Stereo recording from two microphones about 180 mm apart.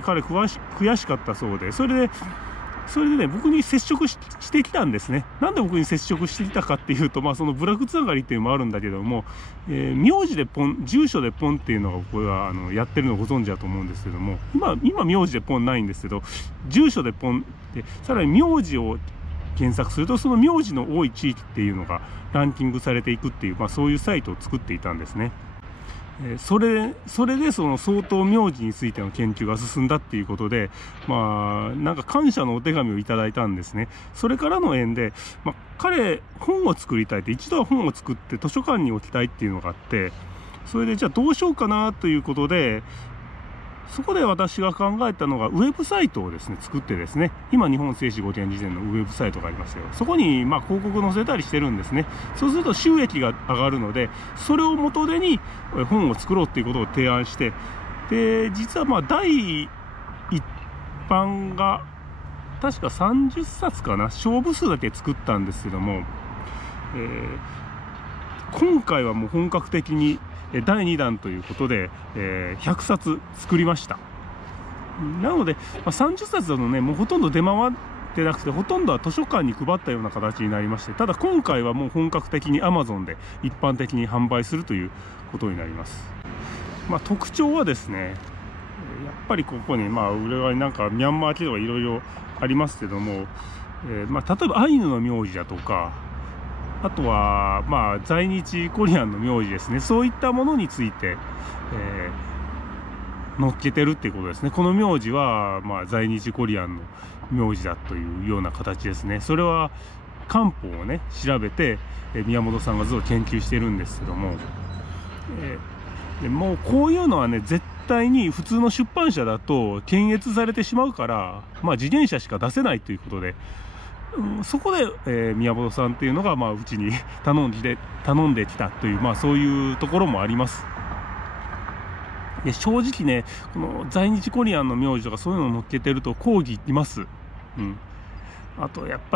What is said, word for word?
彼悔し、悔しかったそうで、それでそれでね、僕に接触 し, してきたんですね。なんで僕に接触してきたかっていうと、まあその部落つながりっていうのもあるんだけども、えー、名字でポン、住所でポンっていうのが僕はあのやってるのをご存知だと思うんですけども、今今名字でポンないんですけど、住所でポンってさらに名字を検索すると、その名字の多い地域っていうのがランキングされていくっていう、まあ、そういうサイトを作っていたんですね。それそれでその相当名字についての研究が進んだっていうことで、まあなんか感謝のお手紙をいただいたんですね。それからの縁で、まあ、彼本を作りたいって、一度は本を作って図書館に置きたいっていうのがあって、それでじゃあどうしようかなということで、そこで私が考えたのがウェブサイトをですね作ってですね、今日本聖史ごけん辞典のウェブサイトがありますよ。そこにまあ広告載せたりしてるんですね。そうすると収益が上がるので、それを元手に本を作ろうっていうことを提案して、で実はまあ第一版が確かさんじゅっさつかな、勝負数だけ作ったんですけども、えー、今回はもう本格的にだいにだんということで、えー、ひゃくさつ作りました。なので、まあ、さんじゅっさつだとね、もうほとんど出回ってなくて、ほとんどは図書館に配ったような形になりまして、ただ今回はもう本格的に アマゾン で一般的に販売するということになります。まあ、特徴はですね、やっぱりここに、まあ、裏側になんかミャンマー系とかいろいろありますけども、えーまあ、例えばアイヌの名字だとか、あとは、まあ、在日コリアンの名字ですね。そういったものについて、えー、載っけてるっていうことですね。この名字は、まあ、在日コリアンの名字だというような形ですね。それは漢方をね、調べて、えー、宮本さんがずっと研究してるんですけども、えー、でもうこういうのはね、絶対に普通の出版社だと検閲されてしまうから、まあ、自伝者しか出せないということで、うん、そこで、えー、宮本さんっていうのが、まあ、うちに頼んで頼んできたという、まあ、そういうところもあります。で正直ね、この在日コリアンの名字とかそういうのを載っけてると抗議います。うん、あとやっぱり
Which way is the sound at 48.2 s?
25° left (ahead or behind).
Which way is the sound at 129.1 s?
25° left (ahead or behind).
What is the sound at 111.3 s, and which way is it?
Speech, 10° right (ahead or behind).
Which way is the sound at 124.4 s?
30° left (ahead or behind).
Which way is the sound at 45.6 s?
25° left (ahead or behind).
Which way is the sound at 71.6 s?
35° left (ahead or behind).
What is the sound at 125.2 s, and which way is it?
Speech, 40° left (ahead or behind).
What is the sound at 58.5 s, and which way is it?
Speech, 25° left (ahead or behind).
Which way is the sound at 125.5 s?
25° left (ahead or behind).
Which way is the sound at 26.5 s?
10° right (ahead or behind).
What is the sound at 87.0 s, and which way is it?
Speech, 25° left (ahead or behind).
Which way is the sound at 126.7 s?
10° right (ahead or behind).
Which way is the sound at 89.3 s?
30° left (ahead or behind).